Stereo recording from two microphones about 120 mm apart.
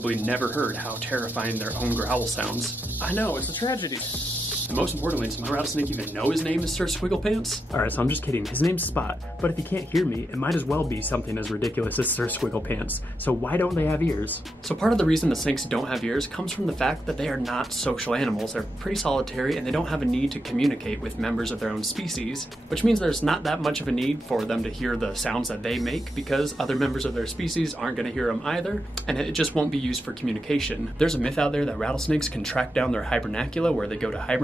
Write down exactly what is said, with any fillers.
We never heard how terrifying their own growl sounds. I know, it's a tragedy. And most importantly, does my rattlesnake even know his name is Sir Squigglepants? Alright, so I'm just kidding. His name's Spot, but if he can't hear me, it might as well be something as ridiculous as Sir Squigglepants. So why don't they have ears? So part of the reason the snakes don't have ears comes from the fact that they are not social animals. They're pretty solitary and they don't have a need to communicate with members of their own species, which means there's not that much of a need for them to hear the sounds that they make because other members of their species aren't going to hear them either, and it just won't be used for communication. There's a myth out there that rattlesnakes can track down their hibernacula where they go to hibernate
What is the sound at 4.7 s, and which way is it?
Speech, 15° right (ahead or behind).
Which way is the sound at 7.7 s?
15° left (ahead or behind).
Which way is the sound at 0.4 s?
15° right (ahead or behind).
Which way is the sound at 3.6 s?
40° left (ahead or behind).